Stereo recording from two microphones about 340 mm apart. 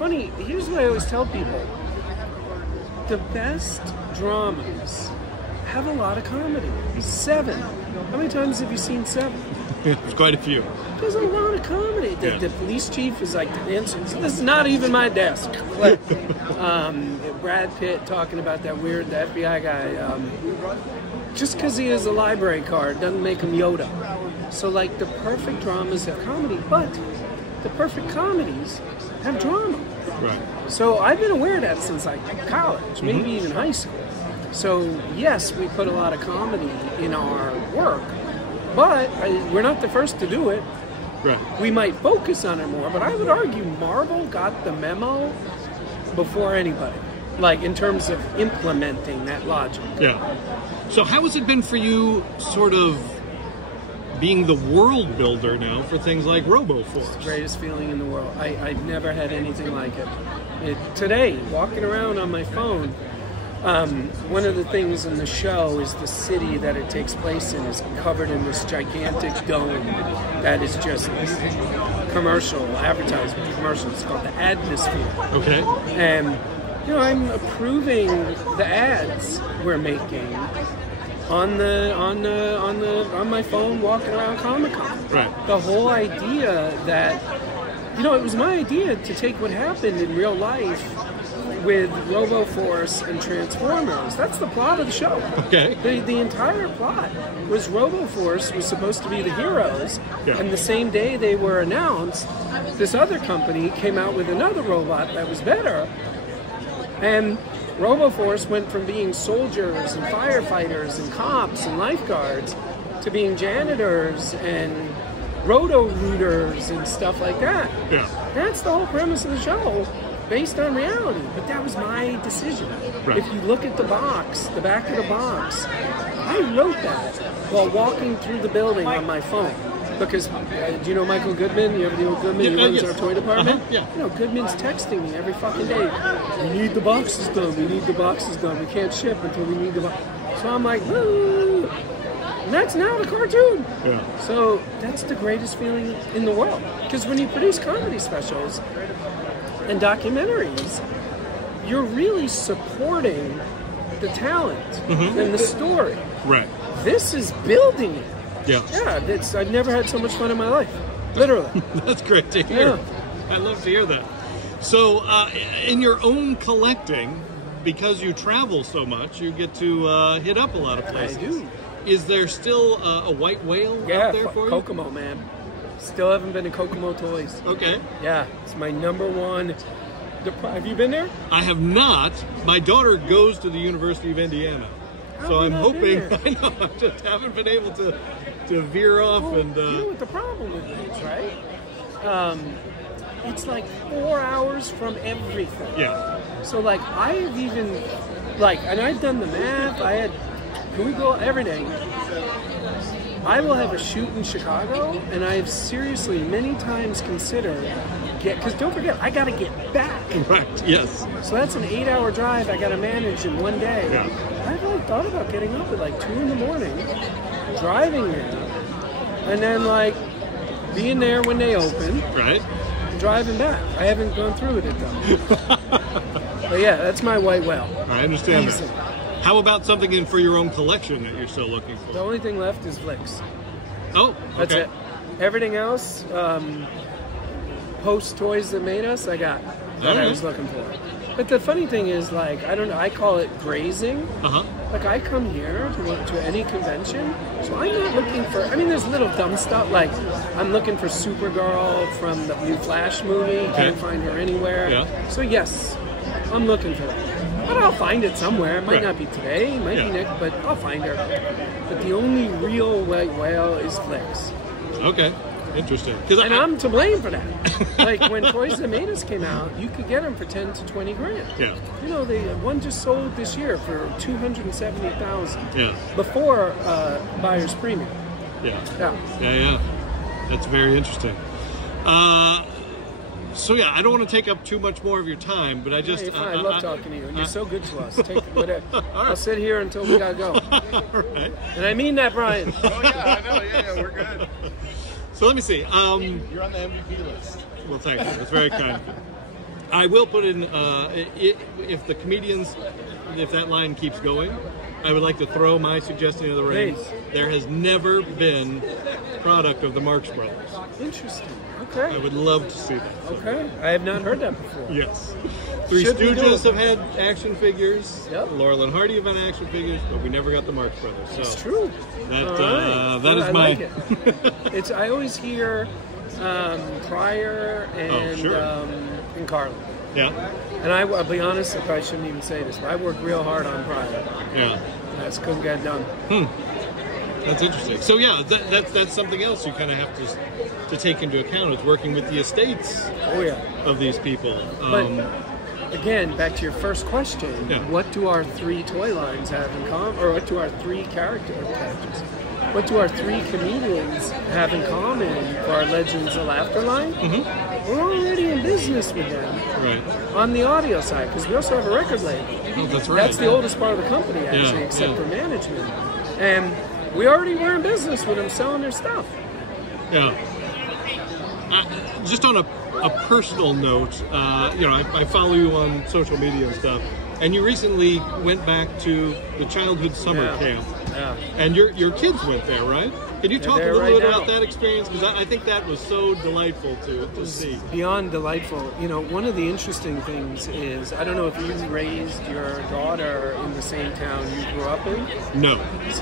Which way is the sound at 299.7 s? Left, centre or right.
Right.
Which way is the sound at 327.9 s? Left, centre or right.
Right.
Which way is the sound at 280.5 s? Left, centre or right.
Centre.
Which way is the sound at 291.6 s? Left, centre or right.
Centre.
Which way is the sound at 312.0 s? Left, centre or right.
Right.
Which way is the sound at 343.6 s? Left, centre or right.
Right.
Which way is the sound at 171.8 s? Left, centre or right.
Right.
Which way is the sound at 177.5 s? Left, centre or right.
Right.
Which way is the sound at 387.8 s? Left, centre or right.
Centre.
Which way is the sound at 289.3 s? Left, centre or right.
Centre.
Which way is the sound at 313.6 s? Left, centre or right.
Centre.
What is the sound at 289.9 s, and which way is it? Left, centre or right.
A man's voice, right.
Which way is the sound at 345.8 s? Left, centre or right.
Centre.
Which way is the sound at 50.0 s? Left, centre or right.
Right.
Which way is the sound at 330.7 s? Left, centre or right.
Centre.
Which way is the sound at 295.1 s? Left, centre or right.
Right.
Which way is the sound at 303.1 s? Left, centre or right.
Right.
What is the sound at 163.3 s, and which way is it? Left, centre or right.
A man's voice, right.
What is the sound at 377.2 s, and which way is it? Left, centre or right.
Speech, right.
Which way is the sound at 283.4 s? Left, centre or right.
Right.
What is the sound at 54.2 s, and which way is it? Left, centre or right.
Speech, right.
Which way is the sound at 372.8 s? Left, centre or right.
Right.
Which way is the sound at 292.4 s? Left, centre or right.
Right.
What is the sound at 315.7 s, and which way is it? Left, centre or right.
A man's voice, right.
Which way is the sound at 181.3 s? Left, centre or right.
Right.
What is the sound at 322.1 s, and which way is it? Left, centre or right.
A man's voice, right.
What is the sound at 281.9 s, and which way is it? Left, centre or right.
A man's voice, right.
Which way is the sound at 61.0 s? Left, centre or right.
Centre.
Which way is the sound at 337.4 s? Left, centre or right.
Right.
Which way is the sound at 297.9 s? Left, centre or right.
Centre.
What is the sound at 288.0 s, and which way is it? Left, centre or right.
A man's voice, right.